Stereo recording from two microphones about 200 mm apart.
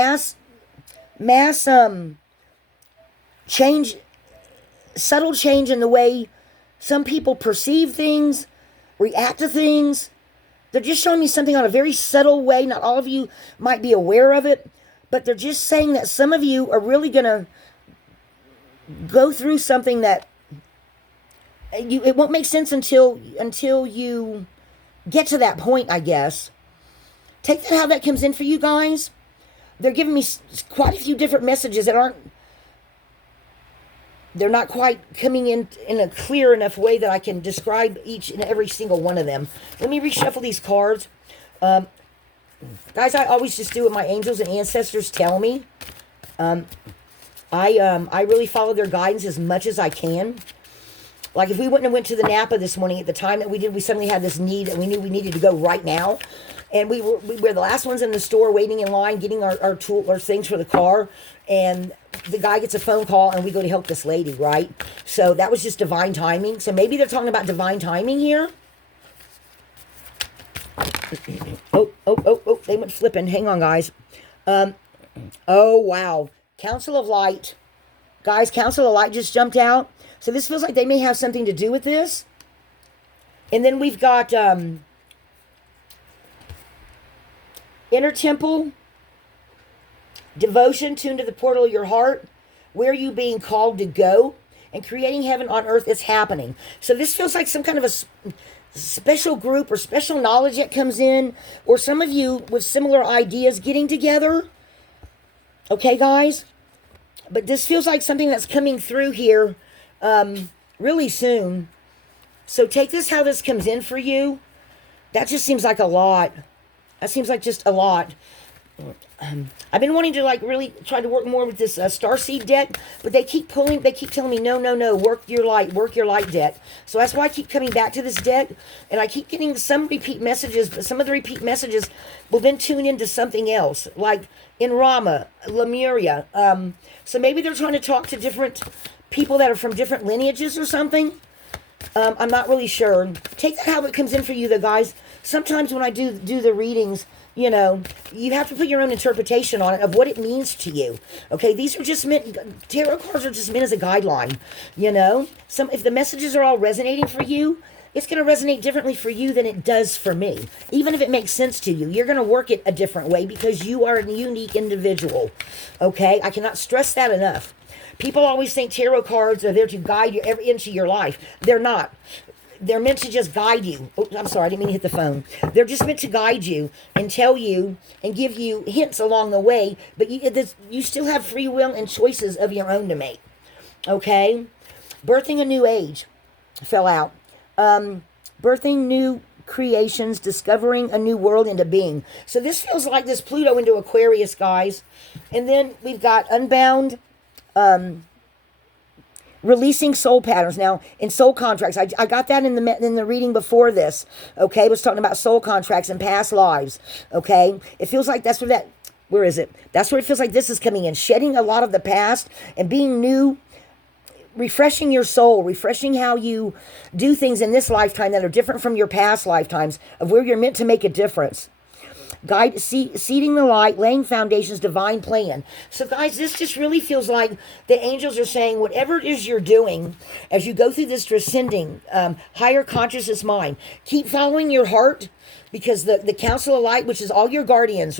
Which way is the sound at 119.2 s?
35° left (ahead or behind).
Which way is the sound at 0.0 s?
15° left (ahead or behind).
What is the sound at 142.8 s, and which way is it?
Speech, 30° left (ahead or behind).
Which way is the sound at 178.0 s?
20° left (ahead or behind).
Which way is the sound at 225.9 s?
35° left (ahead or behind).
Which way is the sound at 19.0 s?
20° left (ahead or behind).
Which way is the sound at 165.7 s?
35° left (ahead or behind).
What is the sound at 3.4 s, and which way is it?
A woman's voice, 15° left (ahead or behind).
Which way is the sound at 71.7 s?
35° left (ahead or behind).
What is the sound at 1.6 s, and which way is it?
Speech, 20° left (ahead or behind).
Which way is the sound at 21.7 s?
25° left (ahead or behind).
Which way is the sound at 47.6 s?
30° left (ahead or behind).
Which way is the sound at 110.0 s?
30° left (ahead or behind).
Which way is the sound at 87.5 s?
20° left (ahead or behind).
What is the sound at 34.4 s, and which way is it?
Speech, 25° left (ahead or behind).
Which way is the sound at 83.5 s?
30° left (ahead or behind).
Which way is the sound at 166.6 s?
35° left (ahead or behind).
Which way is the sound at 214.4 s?
10° left (ahead or behind).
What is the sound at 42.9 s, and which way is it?
A woman's voice, 30° left (ahead or behind).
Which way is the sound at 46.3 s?
30° left (ahead or behind).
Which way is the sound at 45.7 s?
50° left (ahead or behind).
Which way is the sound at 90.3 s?
20° left (ahead or behind).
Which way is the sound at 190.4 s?
15° left (ahead or behind).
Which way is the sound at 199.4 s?
15° left (ahead or behind).